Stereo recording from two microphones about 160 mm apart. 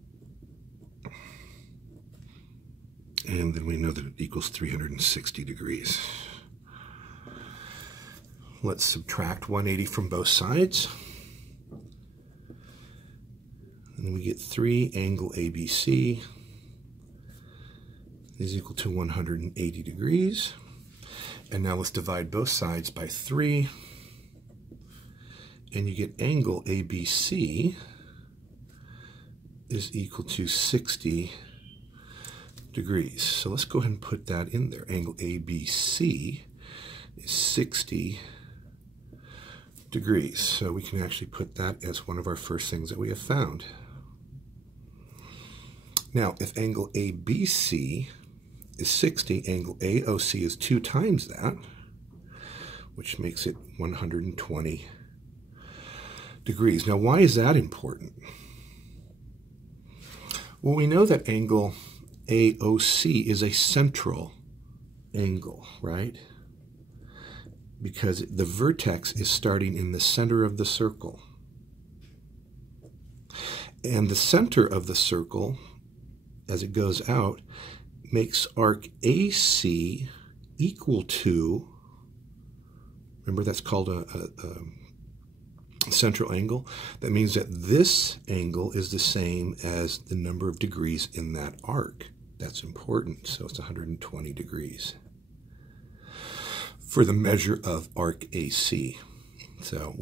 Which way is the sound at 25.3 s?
35° right (ahead or behind).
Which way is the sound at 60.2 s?
40° right (ahead or behind).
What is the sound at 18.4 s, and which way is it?
Speech, 35° right (ahead or behind).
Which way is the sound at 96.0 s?
35° right (ahead or behind).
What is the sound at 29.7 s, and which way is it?
Speech, 30° right (ahead or behind).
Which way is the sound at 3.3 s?
45° right (ahead or behind).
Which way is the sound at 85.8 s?
40° right (ahead or behind).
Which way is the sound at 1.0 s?
55° right (ahead or behind).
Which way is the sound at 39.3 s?
30° right (ahead or behind).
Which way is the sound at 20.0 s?
30° right (ahead or behind).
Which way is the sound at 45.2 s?
30° right (ahead or behind).